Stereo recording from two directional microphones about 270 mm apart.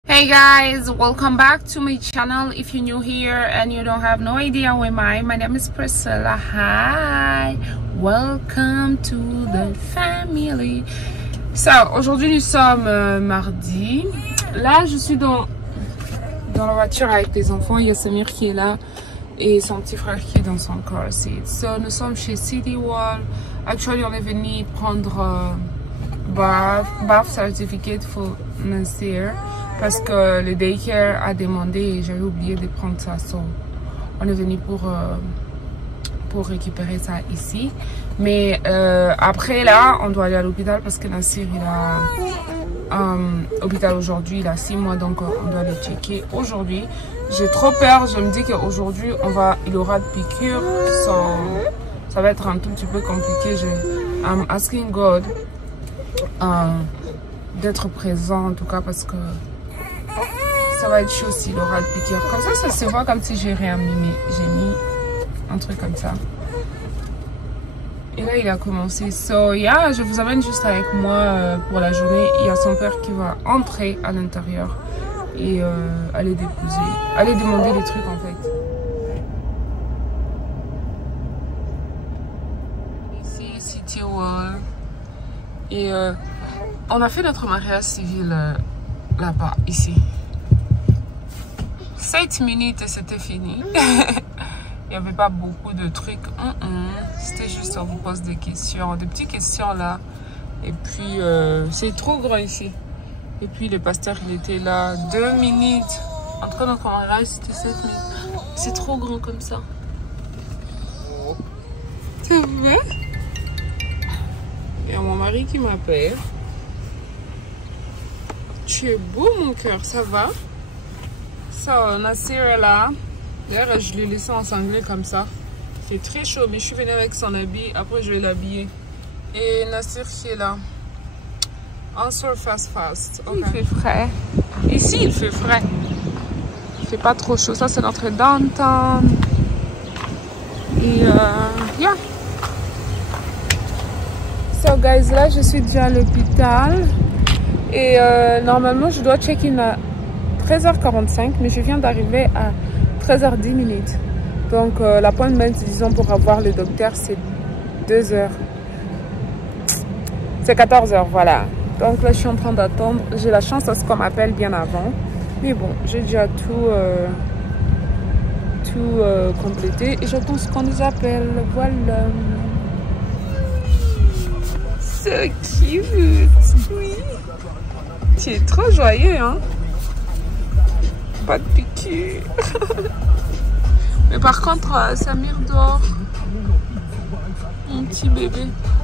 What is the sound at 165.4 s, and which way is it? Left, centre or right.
Speech, centre.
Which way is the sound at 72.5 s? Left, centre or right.
Centre.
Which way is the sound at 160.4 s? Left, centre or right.
Centre.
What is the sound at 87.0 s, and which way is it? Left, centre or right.
A woman's voice, centre.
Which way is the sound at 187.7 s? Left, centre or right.
Centre.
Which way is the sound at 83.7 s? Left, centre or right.
Centre.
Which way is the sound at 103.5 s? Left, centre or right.
Right.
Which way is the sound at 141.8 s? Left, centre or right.
Centre.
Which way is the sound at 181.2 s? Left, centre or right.
Centre.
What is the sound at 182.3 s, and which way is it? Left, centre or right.
A woman's voice, centre.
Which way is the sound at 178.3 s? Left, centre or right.
Centre.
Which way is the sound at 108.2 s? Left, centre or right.
Centre.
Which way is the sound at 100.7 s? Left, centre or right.
Centre.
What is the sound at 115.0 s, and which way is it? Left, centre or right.
Speech, right.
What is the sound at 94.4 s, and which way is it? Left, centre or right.
A man's voice, centre.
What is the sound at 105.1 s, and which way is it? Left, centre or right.
Speech, centre.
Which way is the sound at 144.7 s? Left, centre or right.
Centre.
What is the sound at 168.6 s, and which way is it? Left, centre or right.
Speech, centre.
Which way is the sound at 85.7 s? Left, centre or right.
Right.